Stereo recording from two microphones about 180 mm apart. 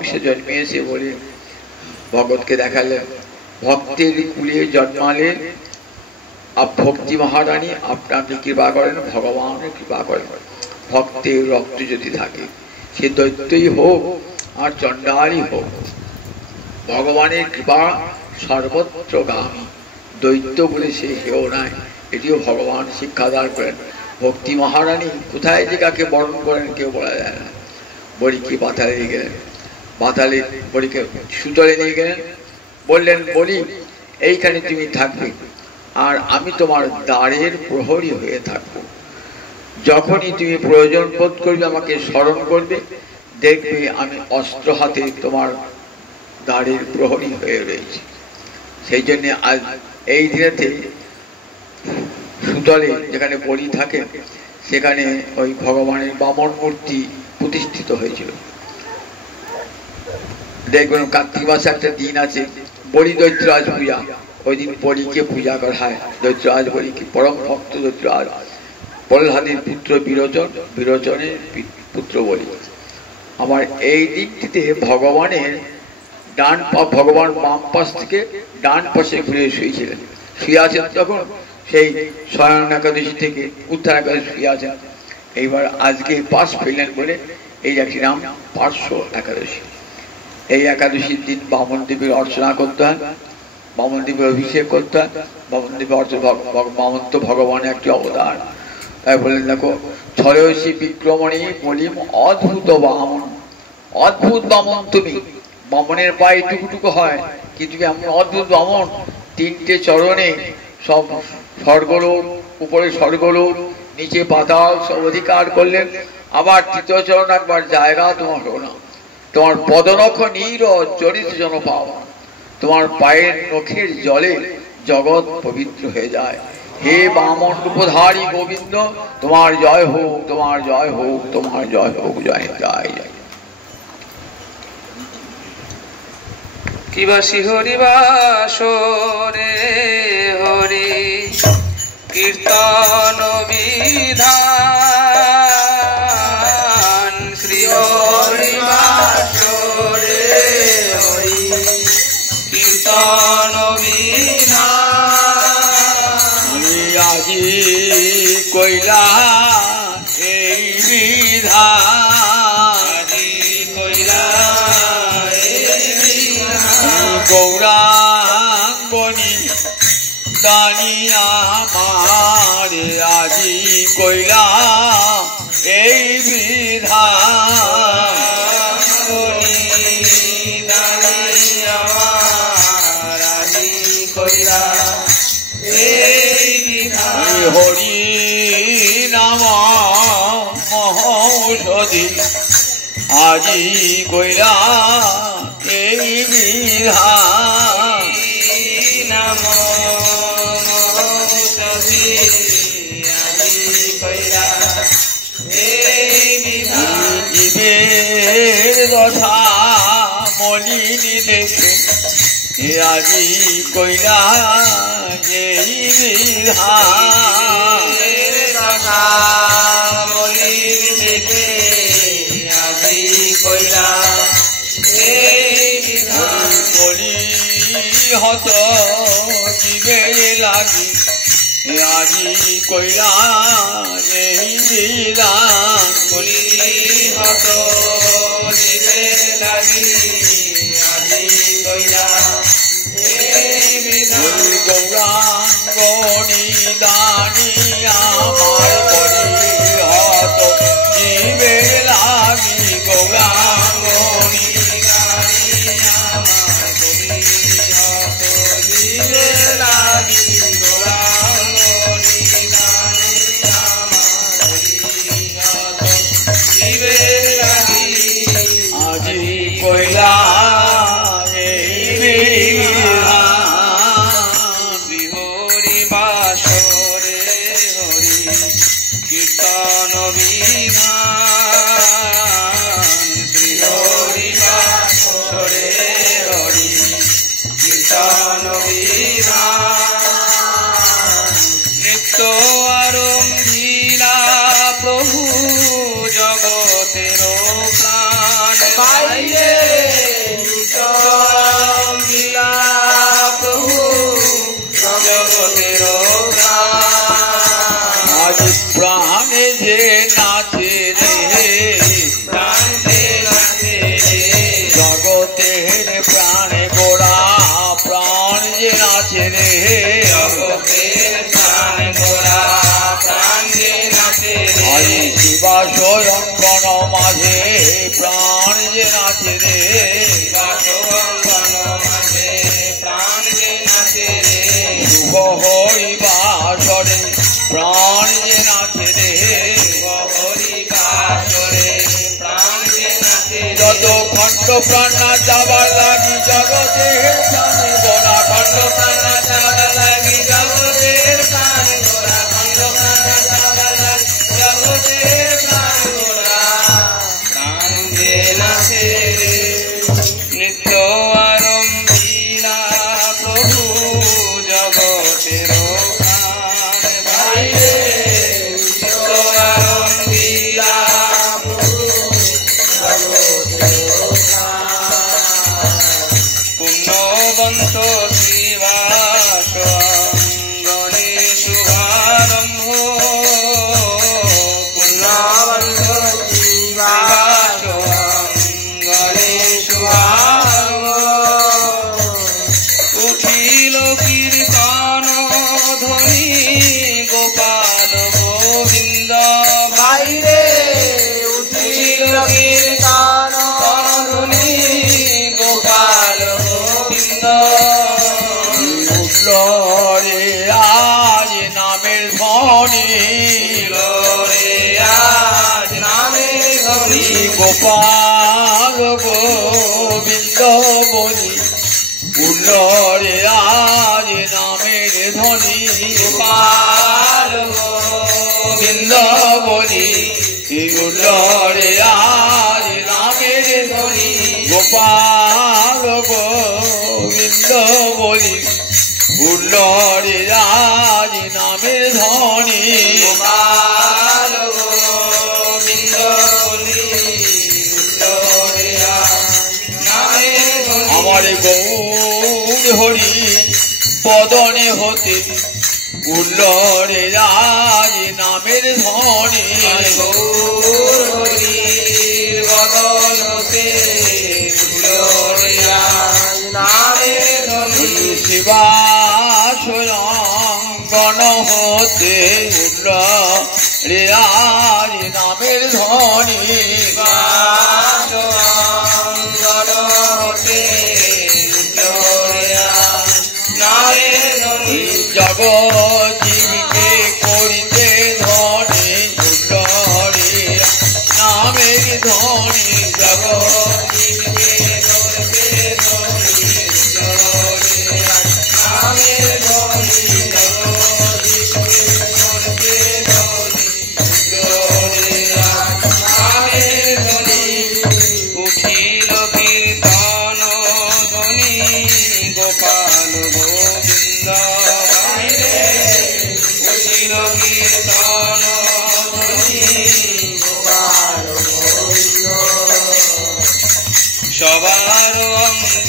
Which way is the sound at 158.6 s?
35° left (ahead or behind).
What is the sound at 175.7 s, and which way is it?
Jingle bell, 40° left (ahead or behind).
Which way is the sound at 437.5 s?
40° left (ahead or behind).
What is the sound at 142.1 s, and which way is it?
Music, 60° left (ahead or behind).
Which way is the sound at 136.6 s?
60° left (ahead or behind).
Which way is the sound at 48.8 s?
55° left (ahead or behind).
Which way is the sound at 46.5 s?
55° left (ahead or behind).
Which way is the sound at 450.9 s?
35° left (ahead or behind).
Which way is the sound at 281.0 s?
35° left (ahead or behind).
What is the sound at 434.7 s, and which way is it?
Music, 35° left (ahead or behind).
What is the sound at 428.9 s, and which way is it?
Music, 35° left (ahead or behind).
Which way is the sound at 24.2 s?
55° left (ahead or behind).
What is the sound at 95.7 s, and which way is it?
A man's voice, 55° left (ahead or behind).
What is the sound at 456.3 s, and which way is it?
Music, 35° left (ahead or behind).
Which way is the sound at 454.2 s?
40° left (ahead or behind).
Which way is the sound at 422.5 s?
40° left (ahead or behind).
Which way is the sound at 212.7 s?
35° left (ahead or behind).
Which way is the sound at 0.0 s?
55° left (ahead or behind).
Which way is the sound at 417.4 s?
35° left (ahead or behind).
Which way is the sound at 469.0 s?
35° left (ahead or behind).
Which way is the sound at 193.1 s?
40° left (ahead or behind).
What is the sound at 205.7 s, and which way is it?
Mantra, 35° left (ahead or behind).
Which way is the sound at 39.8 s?
55° left (ahead or behind).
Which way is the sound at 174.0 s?
40° left (ahead or behind).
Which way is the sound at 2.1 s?
55° left (ahead or behind).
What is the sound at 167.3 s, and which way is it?
Music, 40° left (ahead or behind).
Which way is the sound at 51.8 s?
55° left (ahead or behind).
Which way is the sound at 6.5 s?
55° left (ahead or behind).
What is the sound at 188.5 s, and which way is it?
Music, 35° left (ahead or behind).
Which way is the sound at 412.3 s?
40° left (ahead or behind).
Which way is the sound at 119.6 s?
55° left (ahead or behind).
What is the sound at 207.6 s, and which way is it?
Music, 40° left (ahead or behind).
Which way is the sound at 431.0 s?
35° left (ahead or behind).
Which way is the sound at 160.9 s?
40° left (ahead or behind).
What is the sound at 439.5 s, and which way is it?
Music, 35° left (ahead or behind).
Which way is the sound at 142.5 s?
60° left (ahead or behind).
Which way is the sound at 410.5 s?
40° left (ahead or behind).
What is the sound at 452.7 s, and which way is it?
Music, 35° left (ahead or behind).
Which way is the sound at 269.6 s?
40° left (ahead or behind).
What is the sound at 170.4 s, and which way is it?
Music, 40° left (ahead or behind).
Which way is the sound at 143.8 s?
60° left (ahead or behind).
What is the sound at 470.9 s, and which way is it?
Music, 35° left (ahead or behind).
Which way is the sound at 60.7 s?
55° left (ahead or behind).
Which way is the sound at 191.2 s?
40° left (ahead or behind).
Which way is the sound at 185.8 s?
35° left (ahead or behind).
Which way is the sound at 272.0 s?
40° left (ahead or behind).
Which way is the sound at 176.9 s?
40° left (ahead or behind).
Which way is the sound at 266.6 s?
35° left (ahead or behind).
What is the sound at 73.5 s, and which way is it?
A man's voice, 55° left (ahead or behind).